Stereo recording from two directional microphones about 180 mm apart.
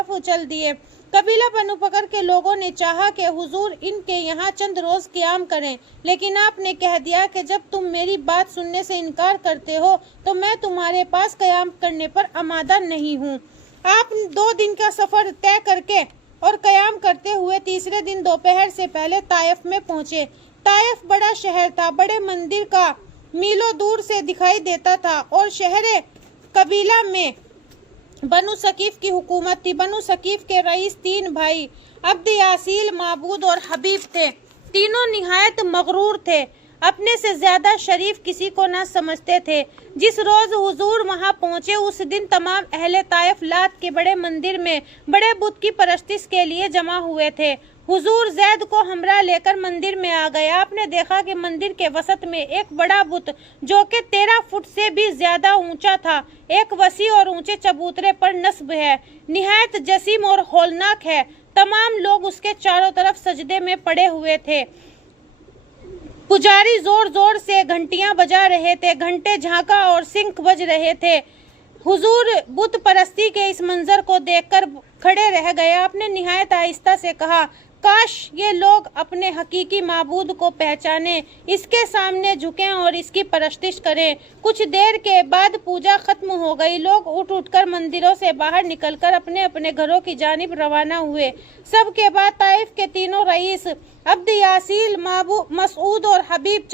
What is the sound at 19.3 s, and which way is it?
A woman's voice, 30° right (ahead or behind).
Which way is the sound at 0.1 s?
25° right (ahead or behind).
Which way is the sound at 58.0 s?
5° right (ahead or behind).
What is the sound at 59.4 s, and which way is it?
A woman's voice, 5° right (ahead or behind).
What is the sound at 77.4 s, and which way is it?
A woman's voice, 15° right (ahead or behind).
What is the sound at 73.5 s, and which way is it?
A woman's voice, 5° right (ahead or behind).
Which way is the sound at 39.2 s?
10° right (ahead or behind).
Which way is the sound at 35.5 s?
15° right (ahead or behind).